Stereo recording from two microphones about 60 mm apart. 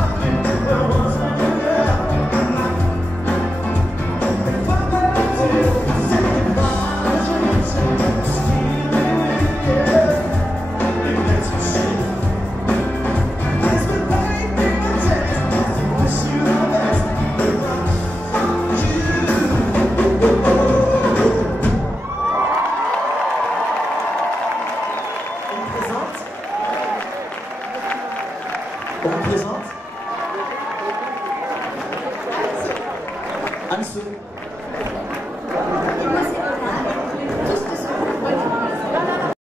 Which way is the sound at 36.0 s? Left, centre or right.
Right.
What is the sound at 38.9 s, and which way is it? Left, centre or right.
Chatter, right.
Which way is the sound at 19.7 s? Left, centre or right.
Left.